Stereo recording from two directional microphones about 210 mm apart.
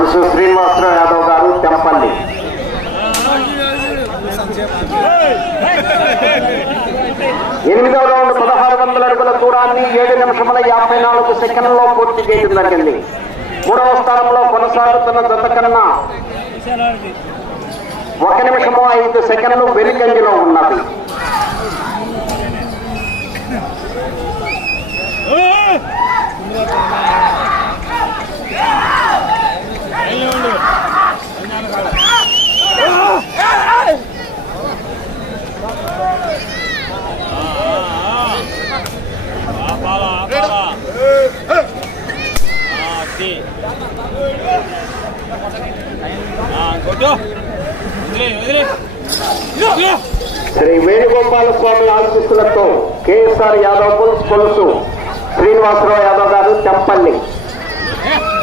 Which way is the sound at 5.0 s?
40° left (ahead or behind).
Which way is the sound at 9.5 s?
15° left (ahead or behind).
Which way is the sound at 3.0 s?
45° left (ahead or behind).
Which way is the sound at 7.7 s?
15° left (ahead or behind).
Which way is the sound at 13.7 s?
15° left (ahead or behind).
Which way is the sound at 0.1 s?
20° left (ahead or behind).